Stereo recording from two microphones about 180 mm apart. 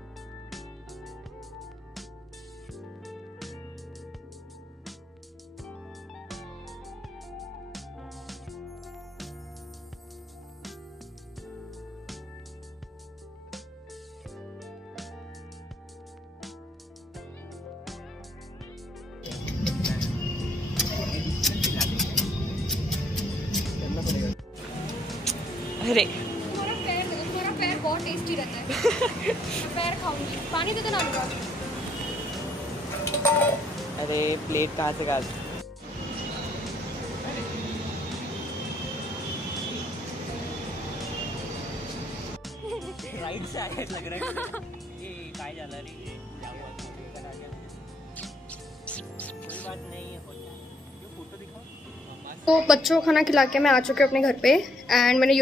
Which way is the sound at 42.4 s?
Centre (ahead or behind).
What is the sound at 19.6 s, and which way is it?
Music, 5° left (ahead or behind).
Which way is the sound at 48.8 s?
5° left (ahead or behind).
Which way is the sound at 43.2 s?
20° left (ahead or behind).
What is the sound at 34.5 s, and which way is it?
Speech, 15° left (ahead or behind).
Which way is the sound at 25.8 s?
Centre (ahead or behind).